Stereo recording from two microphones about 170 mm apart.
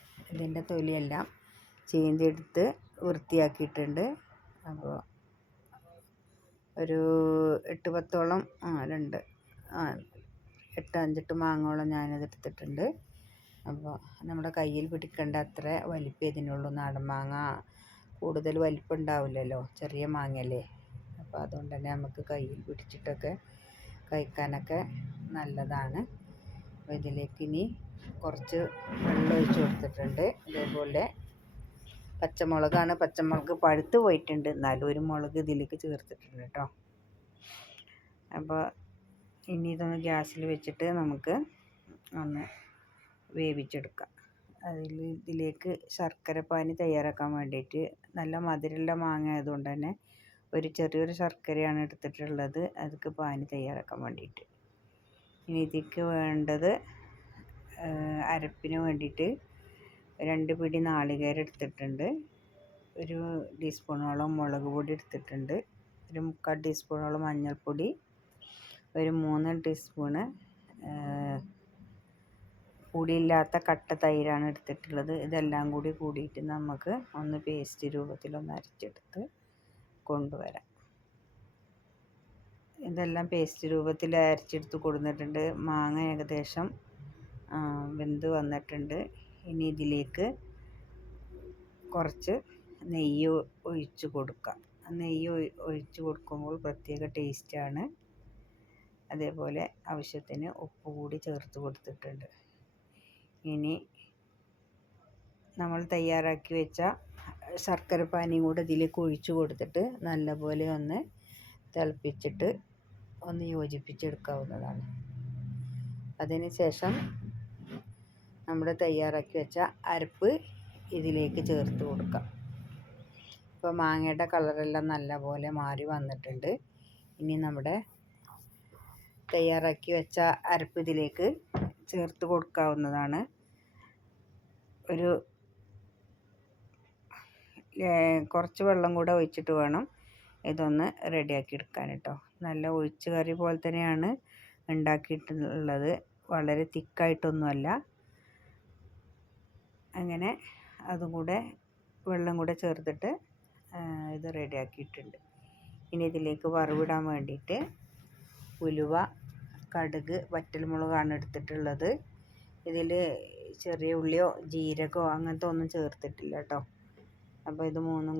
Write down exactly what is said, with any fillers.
ഇതിൻ്റെ തൊലിയെല്ലാം ചീന്തിയെടുത്ത് വൃത്തിയാക്കിയിട്ടുണ്ട്. അപ്പോൾ ഒരു എട്ട് പത്തോളം ആ രണ്ട് ആ എട്ട് അഞ്ചെട്ട് മാങ്ങോളം ഞാനത് എടുത്തിട്ടുണ്ട്. അപ്പോൾ നമ്മുടെ കയ്യിൽ പിടിക്കേണ്ട അത്ര വലിപ്പം ഇതിനുള്ളൂ. നാടൻ മാങ്ങ കൂടുതൽ വലിപ്പം ഉണ്ടാവില്ലല്ലോ, ചെറിയ മാങ്ങയല്ലേ. അപ്പോൾ അതുകൊണ്ട് തന്നെ നമുക്ക് കയ്യിൽ പിടിച്ചിട്ടൊക്കെ കഴിക്കാനൊക്കെ നല്ലതാണ്. അപ്പോൾ ഇതിലേക്ക് ഇനി കുറച്ച് വെള്ളം ഒഴിച്ച് കൊടുത്തിട്ടുണ്ട്. അതേപോലെ പച്ചമുളകാണ്, പച്ചമുളക് പഴുത്ത് പോയിട്ടുണ്ട്, എന്നാലും ഒരു മുളക് ഇതിലേക്ക് ചേർത്തിട്ടുണ്ട് കേട്ടോ. അപ്പോൾ ഇനി ഇതൊന്ന് ഗ്യാസിൽ വെച്ചിട്ട് നമുക്ക് ഒന്ന് വേവിച്ചെടുക്കാം. അതിൽ ഇതിലേക്ക് ശർക്കര പാനി തയ്യാറാക്കാൻ വേണ്ടിയിട്ട് നല്ല മധുരമുള്ള മാങ്ങ ആയതുകൊണ്ട് തന്നെ ഒരു ചെറിയൊരു ശർക്കരയാണ് എടുത്തിട്ടുള്ളത്, അതൊക്കെ പാനി തയ്യാറാക്കാൻ വേണ്ടിയിട്ട്. ഇനി ഇതിലേക്ക് വേണ്ടത് അരപ്പിന് വേണ്ടിയിട്ട് രണ്ട് പിടി നാളികേരം എടുത്തിട്ടുണ്ട്, ഒരു ടീസ്പൂണോളം മുളക് പൊടി എടുത്തിട്ടുണ്ട്, ഒരു മുക്കാൽ ടീസ്പൂണോളം മഞ്ഞൾപ്പൊടി, ഒരു മൂന്ന് ടീസ്പൂണ് പുളിയില്ലാത്ത കട്ട തൈരാണ് എടുത്തിട്ടുള്ളത്. ഇതെല്ലാം കൂടി കൂടിയിട്ട് നമുക്ക് ഒന്ന് പേസ്റ്റ് രൂപത്തിലൊന്ന് അരച്ചെടുത്ത് കൊണ്ടുവരാം. ഇതെല്ലാം പേസ്റ്റ് രൂപത്തിൽ അരച്ചെടുത്ത് കൊടുത്തിട്ടുണ്ട്. മാങ്ങ ഏകദേശം വെന്ത് വന്നിട്ടുണ്ട്. ഇനി ഇതിലേക്ക് കുറച്ച് നെയ്യ് ഒഴിച്ച് കൊടുക്കാം. നെയ്യ് ഒഴിച്ച് കൊടുക്കുമ്പോൾ പ്രത്യേക ടേസ്റ്റാണ്. അതേപോലെ ആവശ്യത്തിന് ഉപ്പ് കൂടി ചേർത്ത് കൊടുത്തിട്ടുണ്ട്. ഇനി നമ്മൾ തയ്യാറാക്കി വെച്ച ശർക്കര പാനിയും കൂടെ ഇതിലേക്ക് ഒഴിച്ച് കൊടുത്തിട്ട് നല്ലപോലെ ഒന്ന് തിളപ്പിച്ചിട്ട് ഒന്ന് യോജിപ്പിച്ചെടുക്കാവുന്നതാണ്. അതിന് ശേഷം നമ്മുടെ തയ്യാറാക്കി വെച്ച അരപ്പ് ഇതിലേക്ക് ചേർത്ത് കൊടുക്കാം. ഇപ്പോൾ മാങ്ങയുടെ കളറെല്ലാം നല്ലപോലെ മാറി വന്നിട്ടുണ്ട്. ഇനി നമ്മുടെ തയ്യാറാക്കി വെച്ച അരപ്പ് ഇതിലേക്ക് ചേർത്ത് കൊടുക്കാവുന്നതാണ്. ഒരു കുറച്ച് വെള്ളം കൂടെ ഒഴിച്ചിട്ട് വേണം ഇതൊന്ന് റെഡിയാക്കി എടുക്കാൻ കേട്ടോ. നല്ല ഒഴിച്ച് കറി പോലെ തന്നെയാണ് ഉണ്ടാക്കിയിട്ടുള്ളത്, വളരെ തിക്കായിട്ടൊന്നുമല്ല. അങ്ങനെ അതും കൂടെ വെള്ളം കൂടെ ചേർത്തിട്ട് ഇത് റെഡിയാക്കിയിട്ടുണ്ട്. ഇനി ഇതിലേക്ക് വറവിടാൻ വേണ്ടിയിട്ട് ഉലുവ, കടുക്, വറ്റൽമുളകാണ് എടുത്തിട്ടുള്ളത്. ഇതിൽ ചെറിയ ഉള്ളിയോ ജീരകമോ അങ്ങനത്തെ ഒന്നും ചേർത്തിട്ടില്ല കേട്ടോ. അപ്പോൾ ഇത് മൂന്നും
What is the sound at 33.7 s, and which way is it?
Speech, 15° left (ahead or behind).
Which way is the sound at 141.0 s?
10° left (ahead or behind).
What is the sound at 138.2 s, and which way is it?
A woman's voice, 30° left (ahead or behind).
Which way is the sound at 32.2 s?
30° left (ahead or behind).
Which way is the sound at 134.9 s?
10° left (ahead or behind).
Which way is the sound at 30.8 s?
30° left (ahead or behind).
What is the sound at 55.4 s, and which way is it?
Speech, 15° left (ahead or behind).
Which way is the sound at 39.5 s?
10° left (ahead or behind).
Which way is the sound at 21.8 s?
30° left (ahead or behind).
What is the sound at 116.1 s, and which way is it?
Speech, 30° left (ahead or behind).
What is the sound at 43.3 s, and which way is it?
Speech, 10° left (ahead or behind).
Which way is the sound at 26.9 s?
30° left (ahead or behind).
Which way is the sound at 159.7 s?
25° left (ahead or behind).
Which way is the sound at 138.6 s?
10° left (ahead or behind).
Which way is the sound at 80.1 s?
25° left (ahead or behind).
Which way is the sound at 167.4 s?
15° left (ahead or behind).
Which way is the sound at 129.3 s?
30° left (ahead or behind).